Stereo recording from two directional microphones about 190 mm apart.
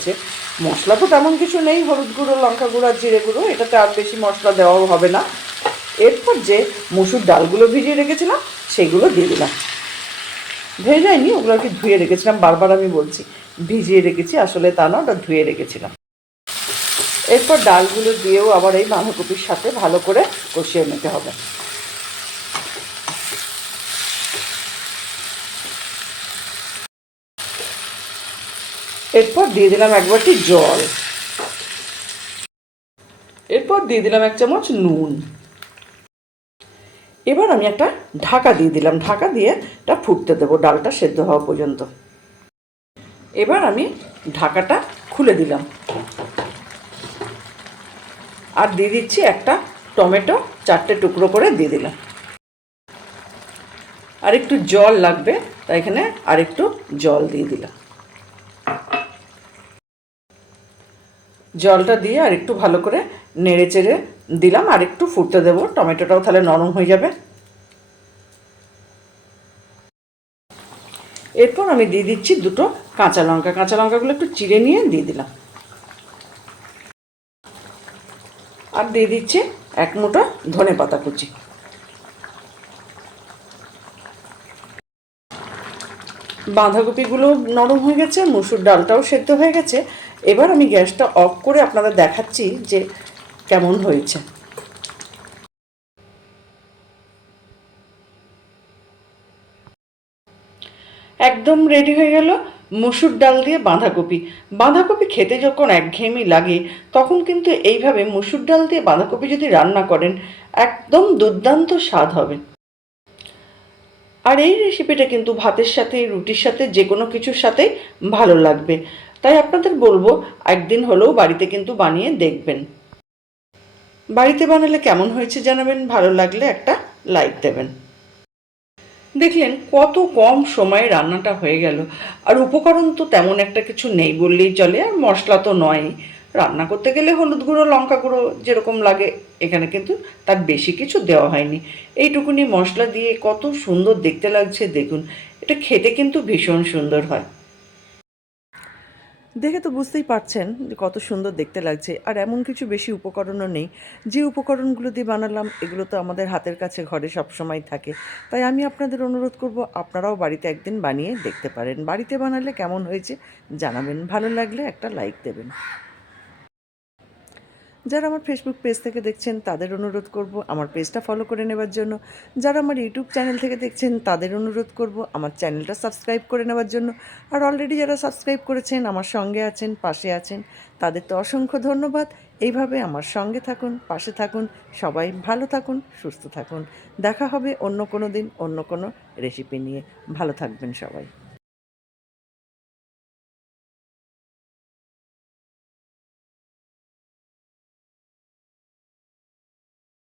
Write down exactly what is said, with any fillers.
মশলা তো তেমন কিছু নেই, হলুদ গুঁড়ো, লঙ্কা গুঁড়ো আর জিরে গুঁড়ো, এটাতে আর বেশি মশলা দেওয়াও হবে না। এরপর যে মসুর ডালগুলো ভিজিয়ে রেখেছিলাম সেগুলো দিয়ে দিলাম। ভেজে যায়নি, ওগুলো আর কি ধুয়ে রেখেছিলাম, বারবার আমি বলছি ভিজিয়ে রেখেছি, আসলে তা না, ওটা ধুয়ে রেখেছিলাম। এরপর ডালগুলো দিয়েও আবার এই বাঁধাকপির সাথে ভালো করে কষিয়ে নিতে হবে। এরপর দিয়ে দিলাম এক বাটি জল, এরপর দিয়ে দিলাম এক চামচ নুন। এবার আমি একটা ঢাকা দিয়ে দিলাম, ঢাকা দিয়ে এটা ফুটতে দেবো ডালটা সেদ্ধ হওয়া পর্যন্ত। এবার আমি ঢাকাটা খুলে দিলাম আর দিয়ে দিচ্ছি একটা টমেটো, চারটে টুকরো করে দিয়ে দিলাম। আর একটু জল লাগবে, তাই এখানে আর একটু জল দিয়ে দিলাম। জলটা দিয়ে আর একটু ভালো করে নেড়ে চেড়ে দিলাম, আর একটু ফুটতে দেবো, টমেটোটাও তাহলে নরম হয়ে যাবে। এরপর আমি দিয়ে দিচ্ছি দুটো কাঁচা লঙ্কা, কাঁচা লঙ্কাগুলো একটু চিড়ে নিয়ে দিয়ে দিলাম। আর দিয়ে দিচ্ছি এক মুঠো ধনে পাতা কুচি। বাঁধাকপিগুলো নরম হয়ে গেছে, মসুর ডালটাও সেদ্ধ হয়ে গেছে। এবার আমি গ্যাসটা অফ করে আপনাদের দেখাচ্ছি যে কেমন হয়েছে। একদম রেডি হয়ে গেল মসুর ডাল দিয়ে বাঁধাকপি। বাঁধাকপি খেতে যখন একঘেয়েমি লাগে তখন কিন্তু এইভাবে মসুর ডাল দিয়ে বাঁধাকপি যদি রান্না করেন একদম দুর্দান্ত স্বাদ হবে। আর এই রেসিপিটা কিন্তু ভাতের সাথে, রুটির সাথে, যে কোনো কিছুর সাথেই ভালো লাগবে। তাই আপনাদের বলবো একদিন হলেও বাড়িতে কিন্তু বানিয়ে দেখবেন। বাড়িতে বানালে কেমন হয়েছে জানাবেন, ভালো লাগলে একটা লাইক দেবেন। দেখলেন কত কম সময়ে রান্নাটা হয়ে গেল, আর উপকরণ তো তেমন একটা কিছু নেই বললেই চলে, আর মশলা তো নয়। রান্না করতে গেলে হলুদ গুঁড়ো, লঙ্কা গুঁড়ো যেরকম লাগে, এখানে কিন্তু তার বেশি কিছু দেওয়া হয়নি। এইটুকুনি মশলা দিয়ে কত সুন্দর দেখতে লাগছে দেখুন, এটা খেতে কিন্তু ভীষণ সুন্দর হয়। দেখে তো বুঝতেই পারছেন যে কত সুন্দর দেখতে লাগছে। আর এমন কিছু বেশি উপকরণও নেই, যে উপকরণগুলো দিয়ে বানালাম এগুলো তো আমাদের হাতের কাছে ঘরে সবসময় থাকে। তাই আমি আপনাদের অনুরোধ করব আপনারাও বাড়িতে একদিন বানিয়ে দেখতে পারেন। বাড়িতে বানালে কেমন হয়েছে জানাবেন, ভালো লাগলে একটা লাইক দেবেন। যারা আমার ফেসবুক পেজ থেকে দেখছেন তাদের অনুরোধ করব আমার পেজটা ফলো করে নেবার জন্য। যারা আমার ইউটিউব চ্যানেল থেকে দেখছেন তাদের অনুরোধ করব আমার চ্যানেলটা সাবস্ক্রাইব করে নেবার জন্য। আর অলরেডি যারা সাবস্ক্রাইব করেছেন, আমার সঙ্গে আছেন, পাশে আছেন, তাদের তো অসংখ্য ধন্যবাদ। এইভাবে আমার সঙ্গে থাকুন, পাশে থাকুন, সবাই ভালো থাকুন, সুস্থ থাকুন। দেখা হবে অন্য কোনো দিন অন্য কোনো রেসিপি নিয়ে। ভালো থাকবেন সবাই।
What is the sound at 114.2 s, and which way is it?
A woman's voice, 10° right (ahead or behind).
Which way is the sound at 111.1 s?
5° right (ahead or behind).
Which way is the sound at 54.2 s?
10° right (ahead or behind).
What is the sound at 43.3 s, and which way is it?
Speech, 10° right (ahead or behind).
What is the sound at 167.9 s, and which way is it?
A woman's voice, 15° left (ahead or behind).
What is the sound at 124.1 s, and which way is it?
A woman's voice, 15° right (ahead or behind).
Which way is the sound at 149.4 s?
15° left (ahead or behind).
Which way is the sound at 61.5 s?
10° right (ahead or behind).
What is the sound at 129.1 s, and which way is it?
A woman's voice, 15° right (ahead or behind).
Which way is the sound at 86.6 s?
15° right (ahead or behind).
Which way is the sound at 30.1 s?
5° left (ahead or behind).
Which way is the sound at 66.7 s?
15° right (ahead or behind).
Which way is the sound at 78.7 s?
10° right (ahead or behind).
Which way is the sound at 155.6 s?
15° left (ahead or behind).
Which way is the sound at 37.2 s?
10° right (ahead or behind).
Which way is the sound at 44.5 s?
10° right (ahead or behind).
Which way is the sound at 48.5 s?
10° right (ahead or behind).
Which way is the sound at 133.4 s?
10° right (ahead or behind).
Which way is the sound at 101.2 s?
10° right (ahead or behind).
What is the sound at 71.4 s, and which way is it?
Speech, 10° right (ahead or behind).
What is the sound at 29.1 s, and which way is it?
Speech, 10° right (ahead or behind).